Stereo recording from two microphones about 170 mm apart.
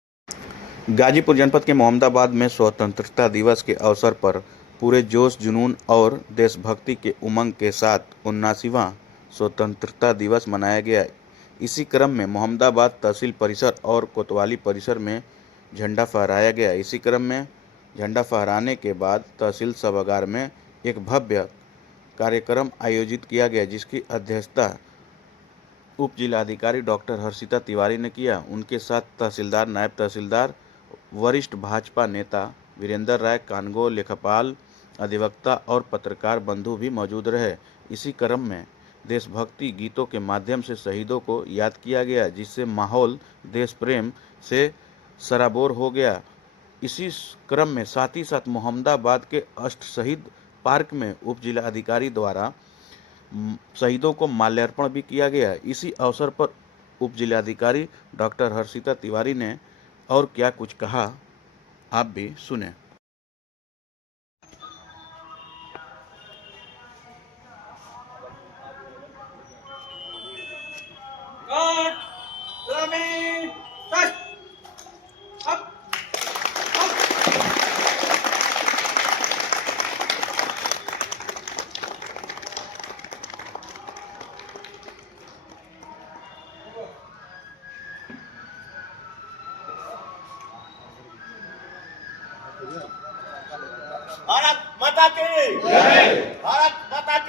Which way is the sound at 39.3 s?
35° left (ahead or behind).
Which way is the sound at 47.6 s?
30° left (ahead or behind).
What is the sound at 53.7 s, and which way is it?
Speech, 45° left (ahead or behind).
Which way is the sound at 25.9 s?
30° left (ahead or behind).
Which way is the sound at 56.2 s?
45° left (ahead or behind).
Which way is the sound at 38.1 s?
35° left (ahead or behind).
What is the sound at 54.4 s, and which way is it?
Speech, 30° left (ahead or behind).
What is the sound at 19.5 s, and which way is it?
Speech, 20° left (ahead or behind).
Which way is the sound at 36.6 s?
45° left (ahead or behind).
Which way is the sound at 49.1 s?
45° left (ahead or behind).